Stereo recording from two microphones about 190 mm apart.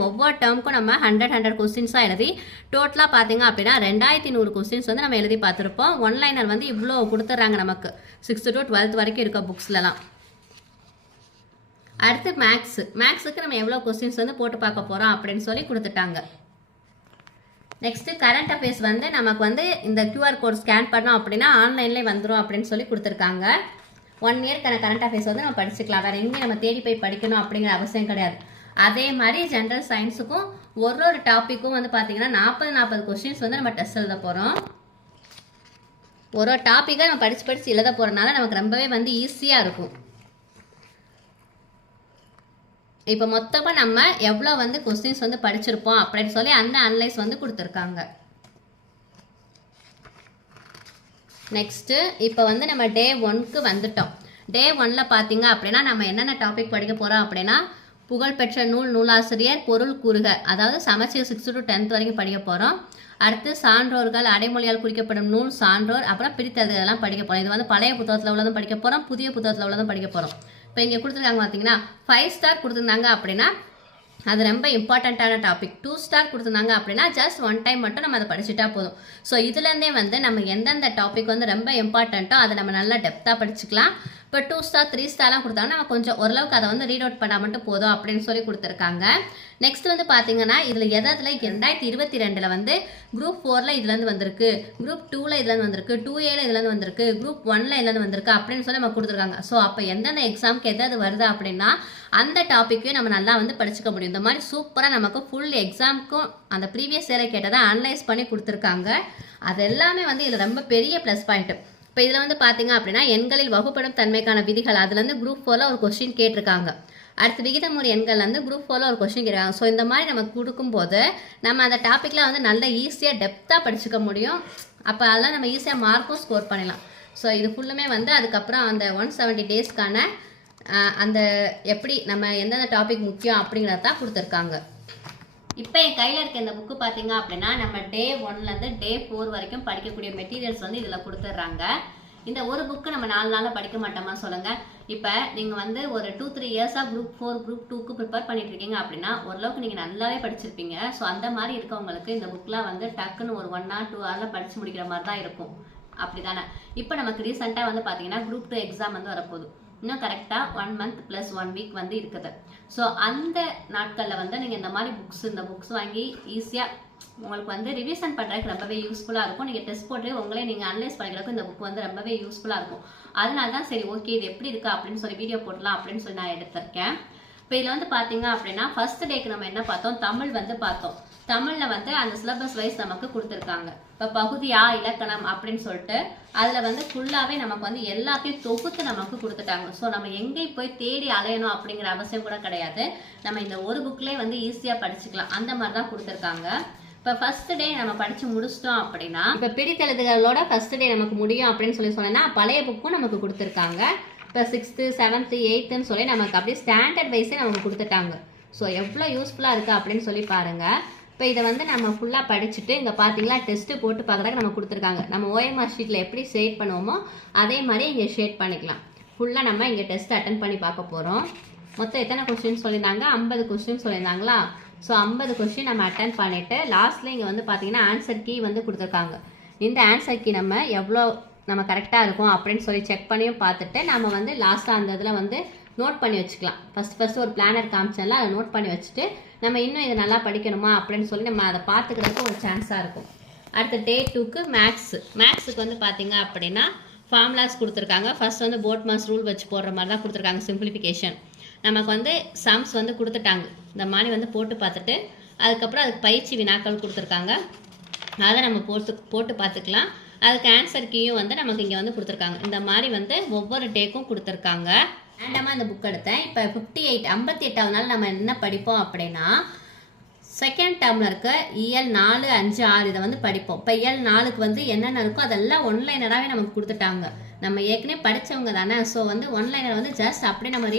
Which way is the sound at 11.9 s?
70° left (ahead or behind).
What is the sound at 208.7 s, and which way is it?
A woman's voice, 20° left (ahead or behind).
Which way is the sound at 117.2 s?
55° left (ahead or behind).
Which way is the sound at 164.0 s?
10° right (ahead or behind).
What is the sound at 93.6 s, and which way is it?
A woman's voice, 70° left (ahead or behind).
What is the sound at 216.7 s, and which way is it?
Speech, 45° left (ahead or behind).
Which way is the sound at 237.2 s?
25° left (ahead or behind).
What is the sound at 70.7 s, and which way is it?
A woman's voice, 70° left (ahead or behind).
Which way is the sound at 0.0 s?
65° left (ahead or behind).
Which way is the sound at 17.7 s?
65° left (ahead or behind).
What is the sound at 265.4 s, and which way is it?
A woman's voice, 55° left (ahead or behind).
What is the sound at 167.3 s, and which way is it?
A woman's voice, 10° right (ahead or behind).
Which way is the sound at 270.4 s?
60° left (ahead or behind).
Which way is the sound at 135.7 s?
10° right (ahead or behind).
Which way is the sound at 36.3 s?
55° left (ahead or behind).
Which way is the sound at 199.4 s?
40° left (ahead or behind).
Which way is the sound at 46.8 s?
75° left (ahead or behind).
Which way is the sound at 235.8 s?
45° left (ahead or behind).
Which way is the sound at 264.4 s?
40° left (ahead or behind).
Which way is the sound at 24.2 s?
50° left (ahead or behind).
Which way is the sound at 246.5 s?
40° left (ahead or behind).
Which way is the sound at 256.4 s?
40° left (ahead or behind).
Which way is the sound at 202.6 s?
40° left (ahead or behind).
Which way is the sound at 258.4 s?
40° left (ahead or behind).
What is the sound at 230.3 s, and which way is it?
A woman's voice, 40° left (ahead or behind).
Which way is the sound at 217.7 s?
20° left (ahead or behind).